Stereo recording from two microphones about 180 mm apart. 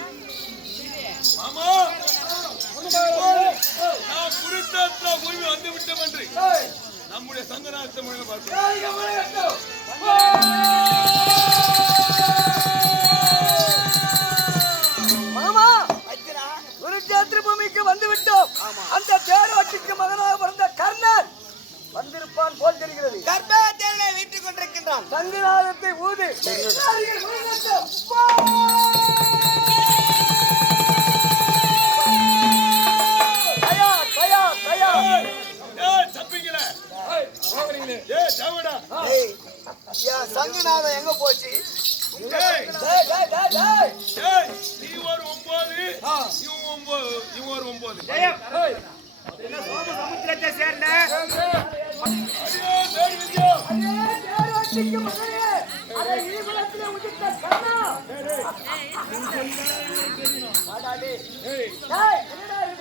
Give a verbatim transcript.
மாமா நான் குருத்தாத்ரா பூமி வந்து விட்டோம் என்று நம்முடைய சங்கராத்த மொழியை பார்க்கிறோம். மாமா குருச்சேத்திர பூமிக்கு வந்து விட்டோம். அந்த தேரோட்டிக்கு மகனாக பிறந்த கர்ணன் வந்திருப்பான் போல் தெரிகிறது. கர்ப்பத்தை வீட்டுக் கொண்டிருக்கின்றான். சங்கராதத்தை ஊது சங்கநாதம் எங்க போச்சு? நீ ஒரு ஒன்பது ஒரு ஒன்பது சமுத்திரத்தை சேர்ந்த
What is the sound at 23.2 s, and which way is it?
Speech, 25° right (ahead or behind).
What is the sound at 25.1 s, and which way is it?
Speech, 35° left (ahead or behind).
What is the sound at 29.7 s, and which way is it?
Music, 10° left (ahead or behind).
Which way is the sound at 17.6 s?
30° left (ahead or behind).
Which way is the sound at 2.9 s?
Centre (ahead or behind).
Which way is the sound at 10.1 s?
5° left (ahead or behind).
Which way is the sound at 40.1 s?
20° right (ahead or behind).